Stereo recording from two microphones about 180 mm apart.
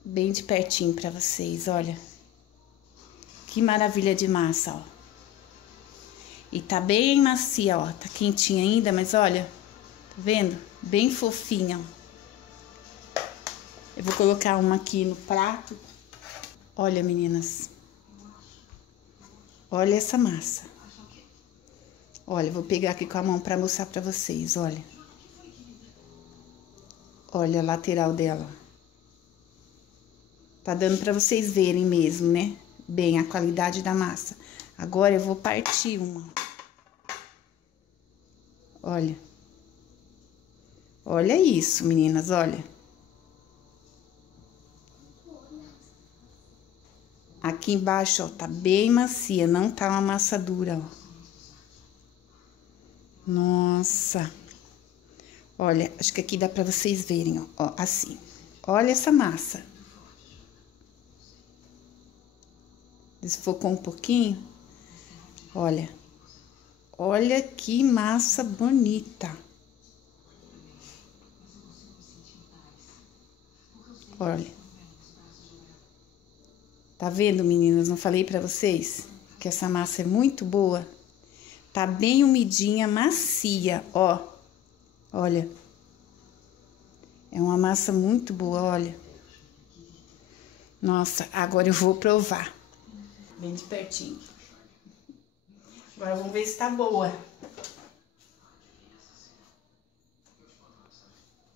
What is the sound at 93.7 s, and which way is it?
A woman's voice, 25° left (ahead or behind).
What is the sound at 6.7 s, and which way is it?
A woman's voice, 35° left (ahead or behind).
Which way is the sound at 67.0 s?
10° left (ahead or behind).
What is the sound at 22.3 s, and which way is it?
A woman's voice, 20° left (ahead or behind).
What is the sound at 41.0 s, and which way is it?
Speech, 10° left (ahead or behind).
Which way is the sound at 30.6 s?
10° left (ahead or behind).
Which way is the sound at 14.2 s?
45° left (ahead or behind).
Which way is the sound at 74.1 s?
10° left (ahead or behind).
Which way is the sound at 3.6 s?
35° left (ahead or behind).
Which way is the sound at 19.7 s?
20° left (ahead or behind).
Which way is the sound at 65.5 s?
10° left (ahead or behind).